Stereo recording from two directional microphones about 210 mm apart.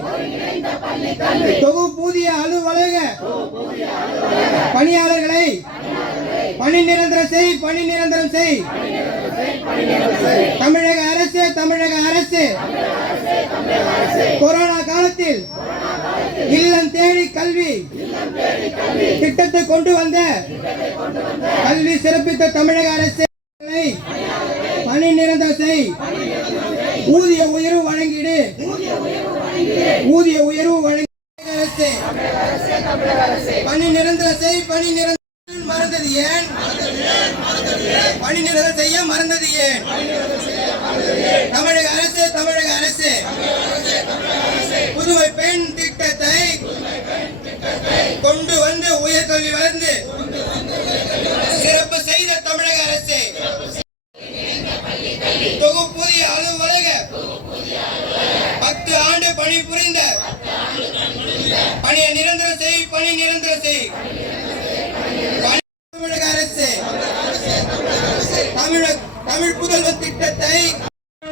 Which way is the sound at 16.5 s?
40° right (ahead or behind).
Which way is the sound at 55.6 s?
40° right (ahead or behind).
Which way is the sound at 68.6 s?
60° right (ahead or behind).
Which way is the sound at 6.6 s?
40° right (ahead or behind).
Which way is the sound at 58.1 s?
35° right (ahead or behind).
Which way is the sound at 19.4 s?
40° right (ahead or behind).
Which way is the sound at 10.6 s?
40° right (ahead or behind).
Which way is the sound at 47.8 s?
55° right (ahead or behind).